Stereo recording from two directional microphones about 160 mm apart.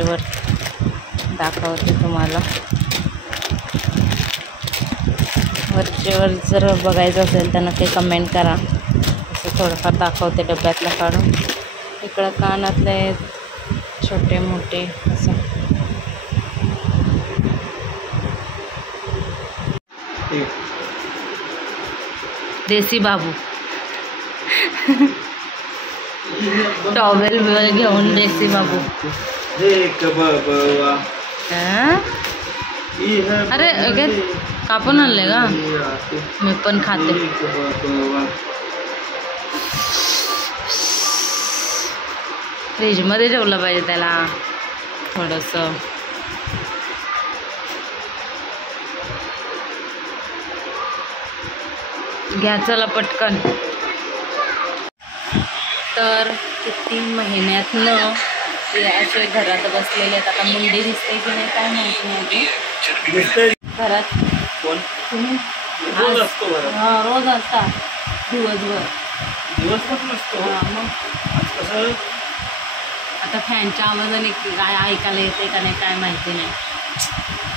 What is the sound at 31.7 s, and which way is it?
Speech, 10° left (ahead or behind).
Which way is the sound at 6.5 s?
10° right (ahead or behind).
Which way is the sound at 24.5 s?
15° left (ahead or behind).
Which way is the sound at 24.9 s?
15° left (ahead or behind).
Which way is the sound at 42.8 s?
20° left (ahead or behind).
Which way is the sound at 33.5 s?
20° left (ahead or behind).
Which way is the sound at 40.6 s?
30° left (ahead or behind).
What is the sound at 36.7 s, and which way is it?
Speech, 25° left (ahead or behind).